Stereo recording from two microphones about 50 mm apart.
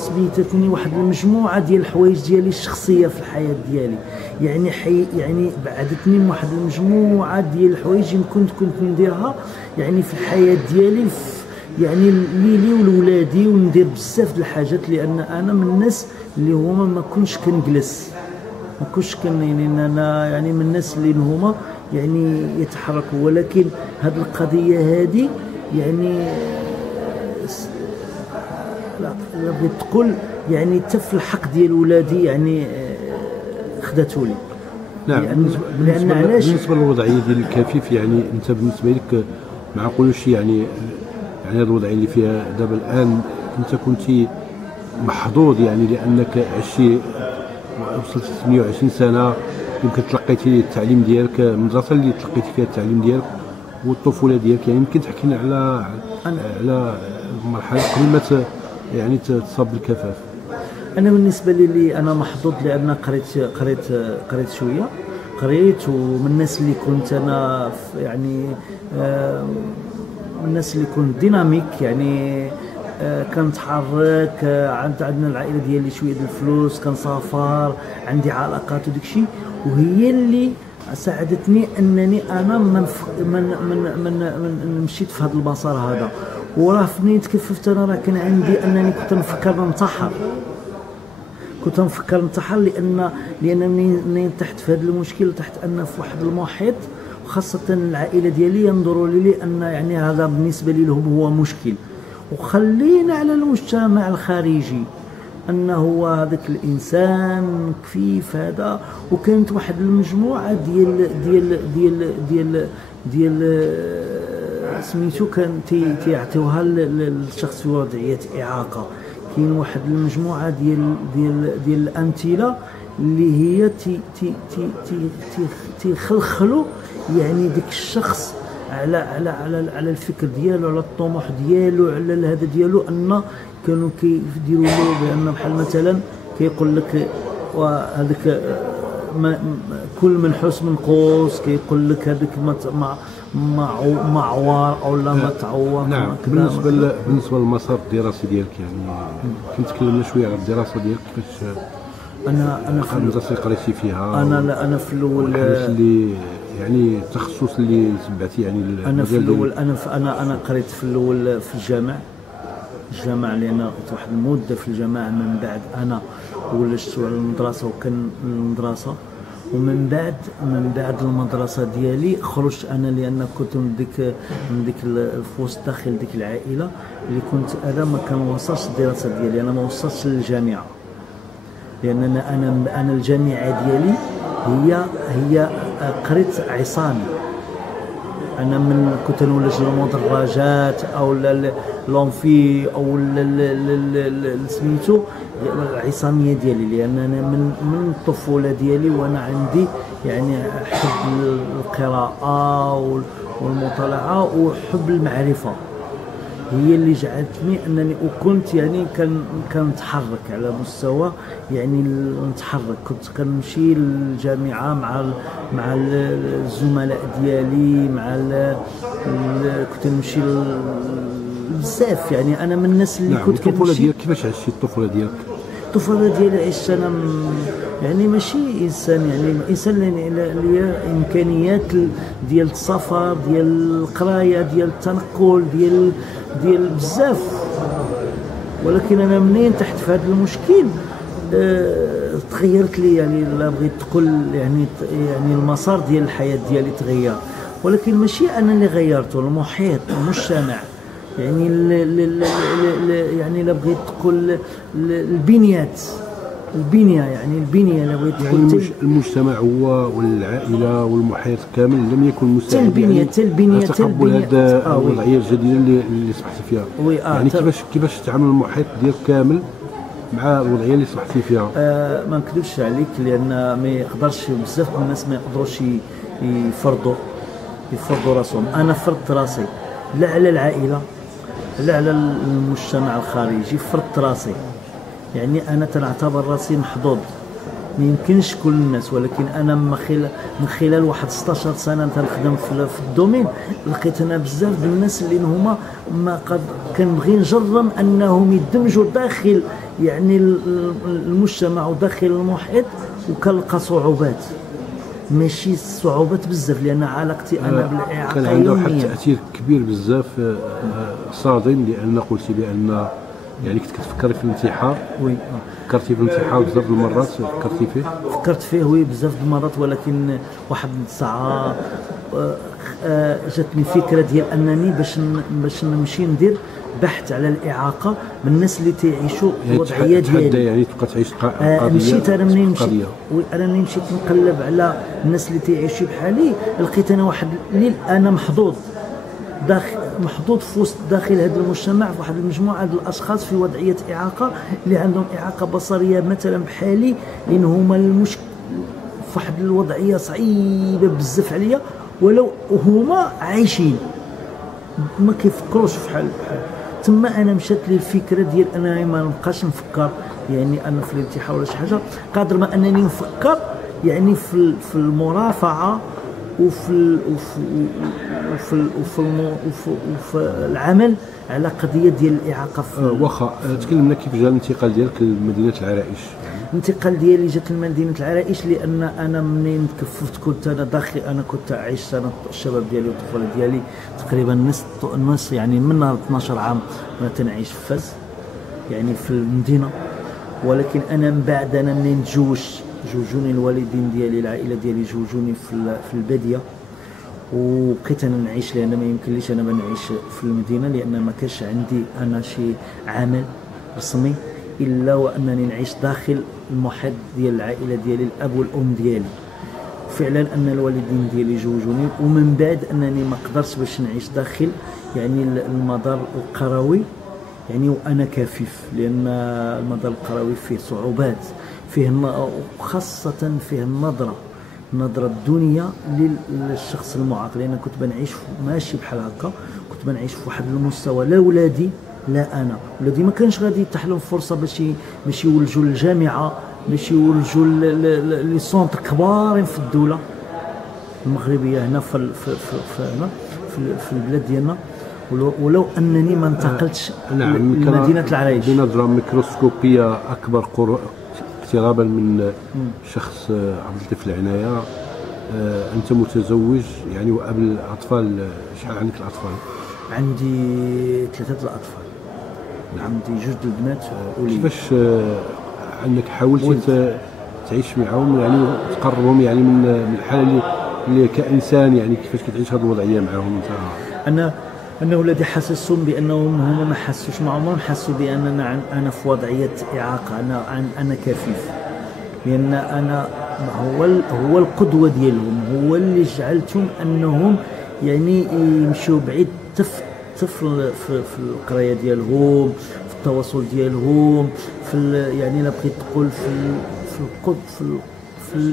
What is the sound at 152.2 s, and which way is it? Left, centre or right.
Speech, centre.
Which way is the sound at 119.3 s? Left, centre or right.
Centre.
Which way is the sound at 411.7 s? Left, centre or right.
Centre.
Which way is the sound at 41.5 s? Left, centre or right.
Centre.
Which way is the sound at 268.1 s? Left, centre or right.
Right.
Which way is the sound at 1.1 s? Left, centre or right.
Centre.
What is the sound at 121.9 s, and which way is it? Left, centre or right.
Speech, centre.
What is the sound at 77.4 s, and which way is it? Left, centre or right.
Speech, centre.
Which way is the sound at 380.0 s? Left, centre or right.
Centre.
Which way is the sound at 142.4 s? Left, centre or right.
Centre.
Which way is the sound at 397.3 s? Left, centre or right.
Centre.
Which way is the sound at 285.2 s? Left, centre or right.
Centre.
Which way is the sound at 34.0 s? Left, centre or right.
Centre.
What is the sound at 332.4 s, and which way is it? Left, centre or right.
A man's voice, centre.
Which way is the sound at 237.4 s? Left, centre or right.
Centre.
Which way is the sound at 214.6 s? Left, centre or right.
Centre.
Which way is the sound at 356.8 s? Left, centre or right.
Centre.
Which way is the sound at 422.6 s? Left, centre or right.
Centre.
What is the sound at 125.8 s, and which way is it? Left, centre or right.
Speech, centre.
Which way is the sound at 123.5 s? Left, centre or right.
Centre.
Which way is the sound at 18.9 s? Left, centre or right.
Centre.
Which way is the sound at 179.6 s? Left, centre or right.
Centre.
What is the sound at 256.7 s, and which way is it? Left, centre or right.
Speech, centre.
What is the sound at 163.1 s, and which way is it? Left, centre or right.
Speech, centre.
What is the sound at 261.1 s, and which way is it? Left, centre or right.
Speech, centre.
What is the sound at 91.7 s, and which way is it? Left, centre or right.
Speech, centre.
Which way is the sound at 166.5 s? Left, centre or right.
Centre.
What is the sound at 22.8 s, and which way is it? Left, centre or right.
Speech, centre.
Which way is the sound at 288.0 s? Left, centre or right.
Centre.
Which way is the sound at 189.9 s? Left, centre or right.
Centre.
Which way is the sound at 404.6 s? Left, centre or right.
Centre.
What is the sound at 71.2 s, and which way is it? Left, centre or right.
Speech, centre.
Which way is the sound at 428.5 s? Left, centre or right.
Centre.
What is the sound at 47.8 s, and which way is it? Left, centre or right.
A man's voice, centre.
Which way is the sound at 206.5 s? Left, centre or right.
Centre.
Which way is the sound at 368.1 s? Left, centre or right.
Centre.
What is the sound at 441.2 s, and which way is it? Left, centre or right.
Speech, centre.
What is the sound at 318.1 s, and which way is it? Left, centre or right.
Speech, centre.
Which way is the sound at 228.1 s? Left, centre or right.
Centre.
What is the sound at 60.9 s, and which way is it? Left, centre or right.
A man's voice, centre.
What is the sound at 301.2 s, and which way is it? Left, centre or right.
A man's voice, centre.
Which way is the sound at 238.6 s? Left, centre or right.
Centre.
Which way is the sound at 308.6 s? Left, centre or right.
Centre.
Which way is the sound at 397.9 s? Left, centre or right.
Centre.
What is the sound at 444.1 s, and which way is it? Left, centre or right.
Speech, centre.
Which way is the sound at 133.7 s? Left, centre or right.
Centre.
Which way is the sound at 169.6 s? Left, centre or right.
Centre.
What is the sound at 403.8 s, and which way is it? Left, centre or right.
Speech, centre.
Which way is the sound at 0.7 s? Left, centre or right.
Centre.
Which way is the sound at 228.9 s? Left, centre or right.
Centre.